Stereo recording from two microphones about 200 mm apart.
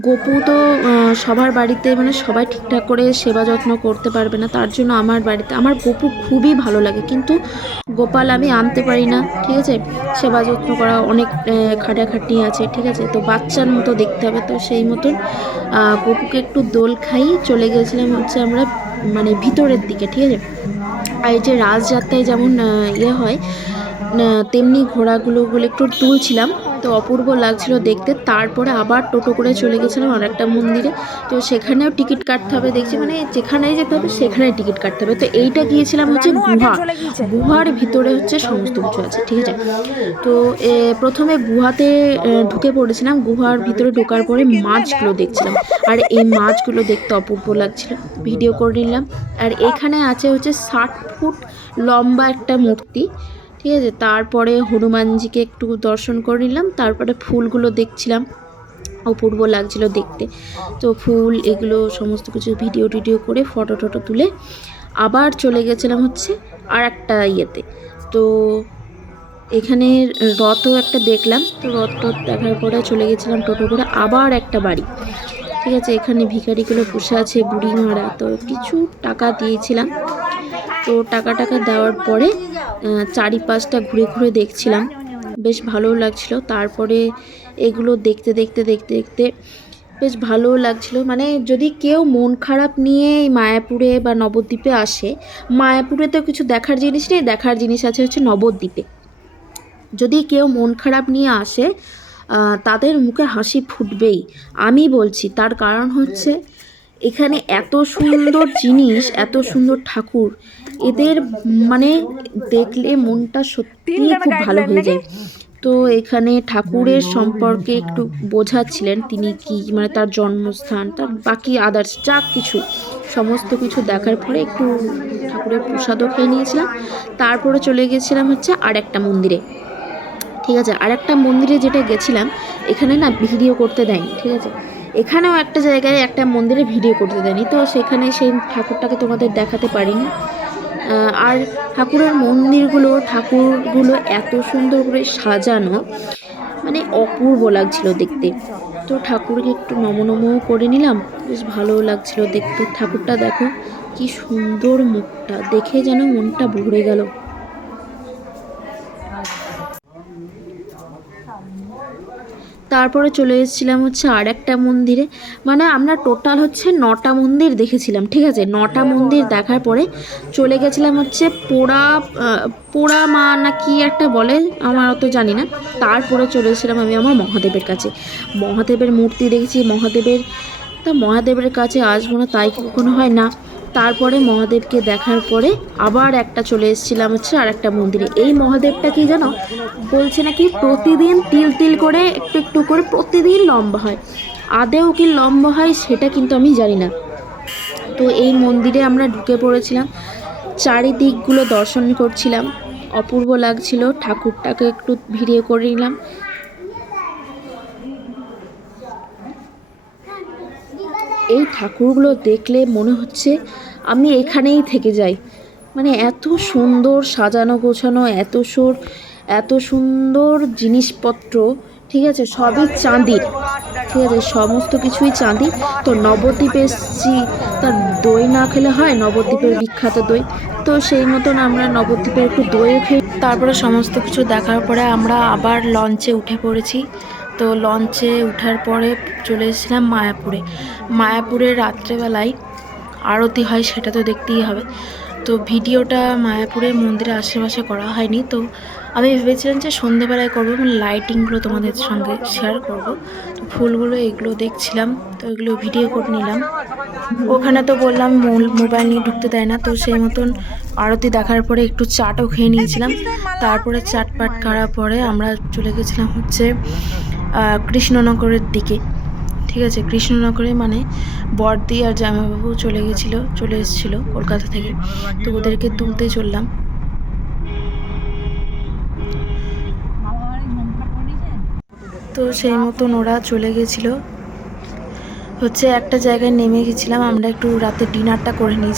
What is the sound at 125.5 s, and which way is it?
A woman's voice, 5° left (ahead or behind).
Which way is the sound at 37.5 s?
10° left (ahead or behind).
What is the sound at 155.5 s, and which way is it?
Speech, 50° left (ahead or behind).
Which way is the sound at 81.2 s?
55° left (ahead or behind).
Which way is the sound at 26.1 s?
Centre (ahead or behind).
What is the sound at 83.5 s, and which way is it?
A woman's voice, centre (ahead or behind).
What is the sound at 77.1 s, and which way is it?
A woman's voice, centre (ahead or behind).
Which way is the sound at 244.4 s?
5° right (ahead or behind).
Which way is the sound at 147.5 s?
45° left (ahead or behind).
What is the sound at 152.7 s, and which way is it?
Speech, 45° left (ahead or behind).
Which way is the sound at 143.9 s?
10° left (ahead or behind).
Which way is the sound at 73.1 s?
5° right (ahead or behind).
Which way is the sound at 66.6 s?
5° right (ahead or behind).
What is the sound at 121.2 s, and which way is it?
Speech, 60° left (ahead or behind).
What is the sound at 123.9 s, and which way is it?
A woman's voice, 55° left (ahead or behind).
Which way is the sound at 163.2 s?
60° left (ahead or behind).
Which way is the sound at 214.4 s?
5° left (ahead or behind).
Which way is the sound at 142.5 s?
10° left (ahead or behind).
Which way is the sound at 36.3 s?
30° left (ahead or behind).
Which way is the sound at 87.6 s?
5° right (ahead or behind).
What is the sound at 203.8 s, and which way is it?
Speech, 45° left (ahead or behind).